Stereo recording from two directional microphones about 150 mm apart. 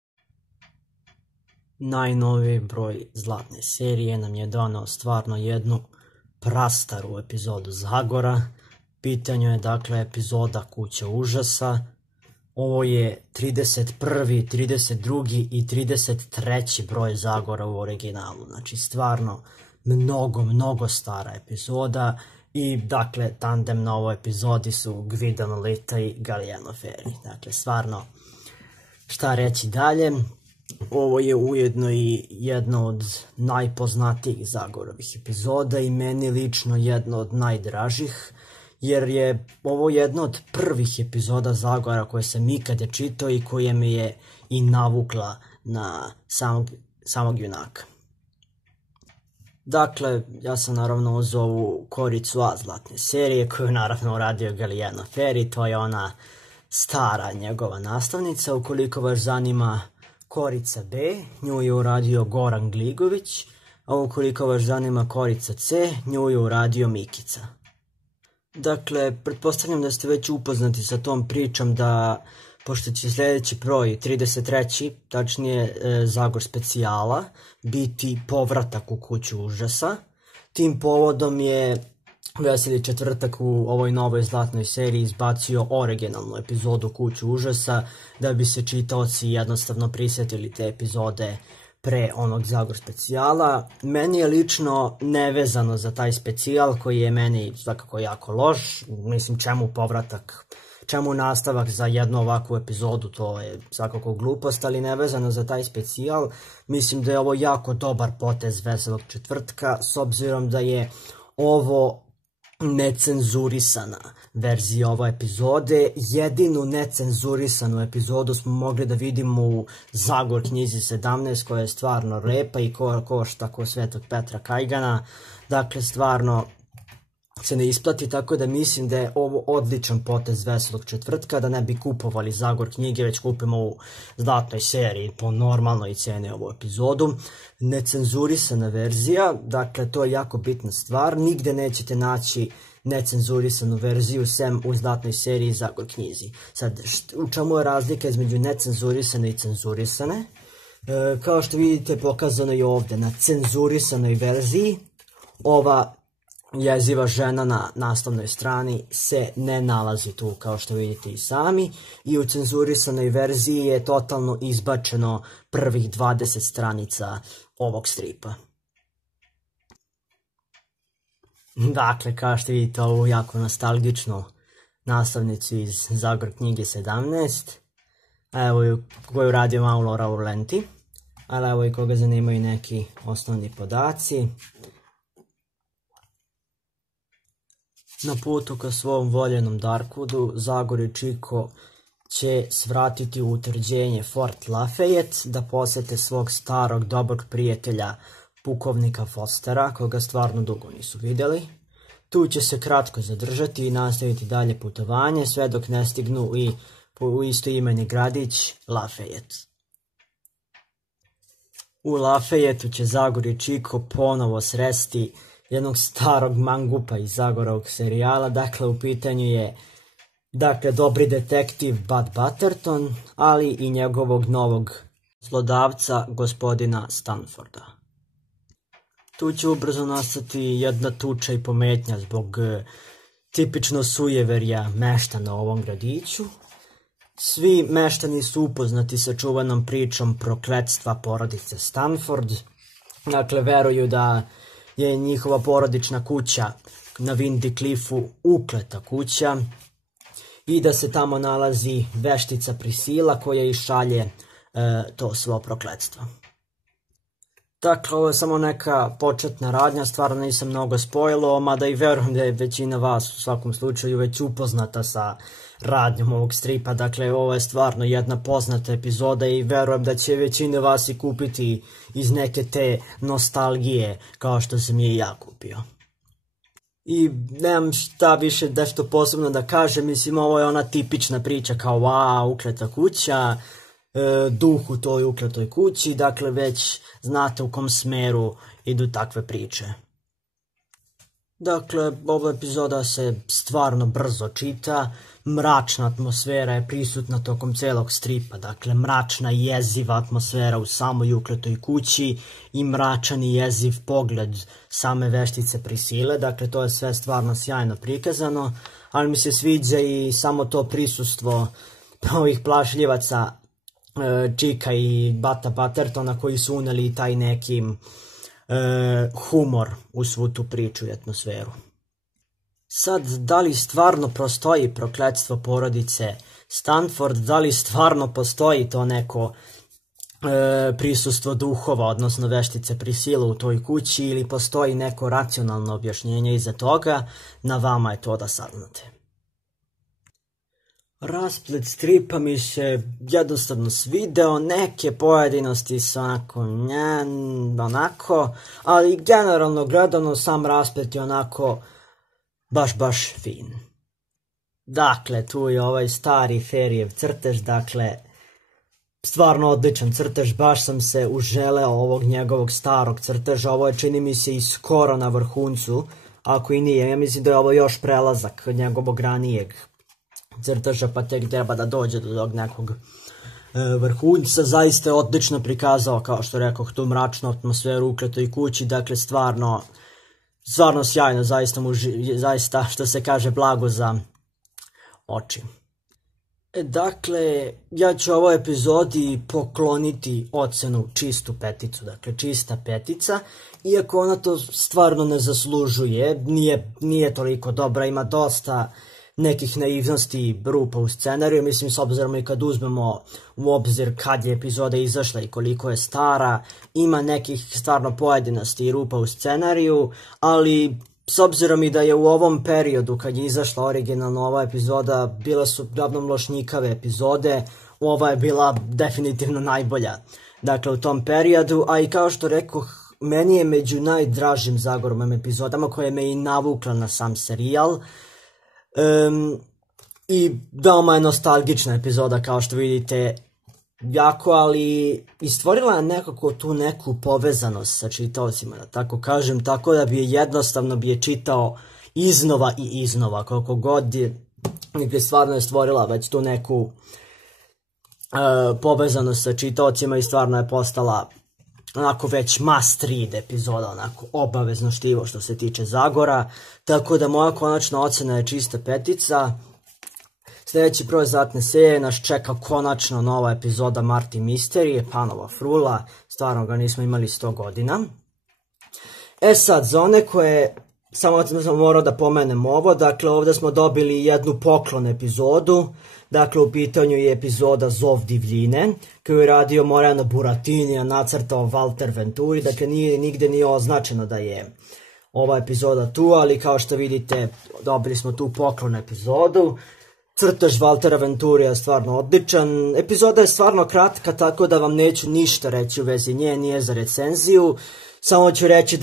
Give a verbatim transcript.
Najnoviji broj Zlatne serije nam je donao stvarno jednu prastaru epizodu Zagora. Pitanju je dakle epizoda Kuća užasa. Ovo je trideset prvi, trideset drugi i trideset treći broj Zagora u originalu. Znači stvarno mnogo, mnogo stara epizoda. I dakle tandem na ovoj epizodi su Gvido Nolita i Galliano Ferri. Dakle stvarno šta reći dalje. Ovo je ujedno i jedna od najpoznatijih Zagorovih epizoda i meni lično jedna od najdražih, jer je ovo jedna od prvih epizoda Zagora koje sam ikada čitao i koje me je i navukla na samog, samog junaka. Dakle, ja sam naravno uzeo ovu koricu A Zlatne serije koju naravno uradio Galliano Ferri, to je ona stara njegova nastavnica. Ukoliko vas zanima korica B, nju je uradio Goran Gligović, a ukoliko vas zanima korica C, nju je uradio Mikica. Dakle, pretpostavljam da ste već upoznati sa tom pričom da, pošto će sljedeći broj, trideset treći, tačnije Zagor specijala, biti povratak u Kuću užasa. Tim povodom je Veseli četvrtak u ovoj novoj Zlatnoj seriji izbacio originalnu epizodu Kuću užasa, da bi se čitaoci jednostavno prisjetili te epizode pre onog Zagor specijala. Meni je lično nevezano za taj specijal koji je meni svakako jako loš. Mislim, čemu povratak, čemu nastavak za jednu ovakvu epizodu, to je svakako glupost, ali nevezano za taj specijal. Mislim da je ovo jako dobar potez Veselog četvrtka, s obzirom da je ovo necenzurisana verzija ove epizode. Jedinu necenzurisanu epizodu smo mogli da vidimo u Zagor knjizi sedamnaest, koja je stvarno lepa i ko, košta ko Svetog Petra Kajgana. Dakle, stvarno se ne isplati, tako da mislim da je ovo odličan potez Veselog četvrtka, da ne bi kupovali Zagor knjige, već kupimo u Zlatnoj seriji po normalnoj ceni ovu epizodu. Necenzurisana verzija, dakle to je jako bitna stvar, nigde nećete naći necenzurisanu verziju sem u Zlatnoj seriji Zagor knjizi. Sad, u čemu je razlika između necenzurisane i cenzurisane? E, kao što vidite, pokazano je ovdje na cenzurisanoj verziji, ova jeziva žena na naslovnoj strani se ne nalazi tu, kao što vidite i sami, i u cenzurisanoj verziji je totalno izbačeno prvih dvadeset stranica ovog stripa. Dakle, kao što vidite ovu jako nostalgičnu naslovnicu iz Zagor knjige sedamnaest, evo koju je radio Mauro Laurenti, ali evo i koga zanimaju neki osnovni podaci. Na putu ka svom voljenom Darkwoodu, Zagor i Chico će svratiti u utvrđenje Fort Lafayette da posete svog starog dobrog prijatelja pukovnika Fostera, koga stvarno dugo nisu vidjeli. Tu će se kratko zadržati i nastaviti dalje putovanje, sve dok ne stignu i u istoimeni gradić Lafayette. U Lafayettu će Zagor i Chico ponovo sresti jednog starog mangupa iz Zagorovog serijala. Dakle, u pitanju je dakle dobri detektiv Bud Butterton, ali i njegovog novog zlodavca gospodina Stanforda. Tu će ubrzo nastati jedna tuča i pometnja zbog e, tipično sujeverja meštana u ovom gradiću. Svi meštani su upoznati sa čuvanom pričom prokletstva porodice Stanford. Dakle, veruju da je njihova porodična kuća na Windy Cliffu ukleta kuća i da se tamo nalazi veštica Priscilla koja išalje e, to svo prokletstvo. Dakle, ovo je samo neka početna radnja, stvarno nisam mnogo spojilo, mada i verujem da je većina vas u svakom slučaju već upoznata sa radnjom ovog stripa. Dakle, ovo je stvarno jedna poznata epizoda i verujem da će većina vas i kupiti iz neke te nostalgije kao što sam je i ja kupio. I nemam šta više nešto posebno da kažem, mislim ovo je ona tipična priča kao wow, ukleta kuća, e, duh u toj ukletoj kući, dakle već znate u kom smeru idu takve priče. Dakle, ova epizoda se stvarno brzo čita, mračna atmosfera je prisutna tokom celog stripa, dakle mračna i jeziva atmosfera u samoj ukletoj kući i mračan i jeziv pogled same veštice Prisile, dakle to je sve stvarno sjajno prikazano, ali mi se sviđa i samo to prisustvo ovih plašljivaca Čika i Bata Batertona koji su uneli taj neki humor u svu tu priču i atmosferu. Sad, da li stvarno postoji prokletstvo porodice Stanford, da li stvarno postoji to neko e, prisustvo duhova, odnosno veštice Prisile u toj kući, ili postoji neko racionalno objašnjenje iza toga, na vama je to da saznate. Rasplet stripa mi se jednostavno svideo, neke pojedinosti su onako njen, onako, ali generalno gledano sam rasplet je onako baš baš fin. Dakle, tu je ovaj stari Ferijev crtež, dakle, stvarno odličan crtež, baš sam se uželeo ovog njegovog starog crteža, ovo je čini mi se i skoro na vrhuncu, ako i nije, ja mislim da je ovo još prelazak od njegovog ranijeg crteža, pa tek treba da dođe do tog nekog e, vrhunca. Zaista je odlično prikazao, kao što rekoh, tu mračnu atmosferu u ukletoj kući, dakle stvarno stvarno sjajno, zaista, mu, zaista što se kaže blago za oči. E, dakle, ja ću ovoj epizodi pokloniti ocenu čistu peticu, dakle čista petica, iako ona to stvarno ne zaslužuje, nije, nije toliko dobra, ima dosta nekih naivnosti i rupa u scenariju, mislim s obzirom i kad uzmemo u obzir kad je epizoda izašla i koliko je stara, ima nekih stvarno pojedinosti i rupa u scenariju, ali s obzirom i da je u ovom periodu kad je izašla originalno ova epizoda, bila su uglavnom lošnjikave epizode, ova je bila definitivno najbolja, dakle u tom periodu, a i kao što rekoh, meni je među najdražim Zagoromim epizodama koja me i navukla na sam serijal, Um, i veoma je nostalgična epizoda kao što vidite, jako, ali istvorila je nekako tu neku povezanost sa čitaocima, da tako kažem, tako da bi je jednostavno bi je čitao iznova i iznova, koliko god je, je stvarno je stvorila već tu neku uh, povezanost sa čitaocima i stvarno je postala onako već must read epizoda, onako obavezno štivo što se tiče Zagora, tako da moja konačna ocena je čista petica. Sljedeći broj Zlatne serije nas čeka konačno nova epizoda Marti Misterije, Panova frula, stvarno ga nismo imali sto godina. E sad, za one koje, samo sam morao da pomenem ovo, dakle ovdje smo dobili jednu poklon epizodu, dakle u pitanju je epizoda Zov divljine, koju je radio Moreno Buratini, a nacrtao Walter Venturi, dakle nije, nigde nije označeno da je ova epizoda tu, ali kao što vidite dobili smo tu poklon epizodu. Crtež Waltera Venturija je stvarno odličan, epizoda je stvarno kratka, tako da vam neću ništa reći u vezi nje, nije za recenziju, samo ću reći da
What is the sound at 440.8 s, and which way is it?
Speech, 40° left (ahead or behind).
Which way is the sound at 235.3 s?
40° right (ahead or behind).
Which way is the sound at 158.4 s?
15° right (ahead or behind).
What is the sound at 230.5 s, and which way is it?
Speech, centre (ahead or behind).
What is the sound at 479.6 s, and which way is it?
Speech, 65° right (ahead or behind).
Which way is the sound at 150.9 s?
30° right (ahead or behind).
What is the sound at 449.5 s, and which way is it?
Speech, 40° left (ahead or behind).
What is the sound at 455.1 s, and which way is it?
Speech, 50° left (ahead or behind).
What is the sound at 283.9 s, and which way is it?
Speech, 35° right (ahead or behind).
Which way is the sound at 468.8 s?
30° right (ahead or behind).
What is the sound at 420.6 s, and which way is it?
Speech, 5° left (ahead or behind).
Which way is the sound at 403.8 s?
25° right (ahead or behind).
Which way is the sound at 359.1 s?
55° right (ahead or behind).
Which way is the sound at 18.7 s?
10° right (ahead or behind).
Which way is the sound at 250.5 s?
40° right (ahead or behind).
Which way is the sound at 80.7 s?
20° right (ahead or behind).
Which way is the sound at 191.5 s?
25° right (ahead or behind).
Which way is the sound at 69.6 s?
5° left (ahead or behind).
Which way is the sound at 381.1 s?
Centre (ahead or behind).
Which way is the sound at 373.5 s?
30° left (ahead or behind).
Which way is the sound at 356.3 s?
45° right (ahead or behind).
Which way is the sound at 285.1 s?
40° right (ahead or behind).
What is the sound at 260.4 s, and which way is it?
Speech, centre (ahead or behind).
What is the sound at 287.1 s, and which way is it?
Speech, centre (ahead or behind).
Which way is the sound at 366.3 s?
60° right (ahead or behind).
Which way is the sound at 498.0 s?
45° right (ahead or behind).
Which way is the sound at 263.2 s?
15° right (ahead or behind).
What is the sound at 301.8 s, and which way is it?
Speech, 50° left (ahead or behind).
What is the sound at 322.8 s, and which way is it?
Speech, centre (ahead or behind).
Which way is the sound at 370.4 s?
45° right (ahead or behind).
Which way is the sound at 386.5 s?
Centre (ahead or behind).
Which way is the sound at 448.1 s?
5° right (ahead or behind).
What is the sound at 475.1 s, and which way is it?
Speech, 50° right (ahead or behind).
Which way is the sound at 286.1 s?
15° right (ahead or behind).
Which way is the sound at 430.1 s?
30° right (ahead or behind).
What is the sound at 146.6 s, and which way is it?
Speech, 20° right (ahead or behind).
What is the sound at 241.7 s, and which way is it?
Speech, 30° right (ahead or behind).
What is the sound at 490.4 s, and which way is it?
Speech, 35° right (ahead or behind).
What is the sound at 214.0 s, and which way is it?
Speech, centre (ahead or behind).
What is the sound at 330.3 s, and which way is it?
Speech, centre (ahead or behind).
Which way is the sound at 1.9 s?
5° left (ahead or behind).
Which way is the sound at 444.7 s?
25° right (ahead or behind).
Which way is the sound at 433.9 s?
25° right (ahead or behind).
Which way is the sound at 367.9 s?
50° right (ahead or behind).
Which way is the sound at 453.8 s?
25° left (ahead or behind).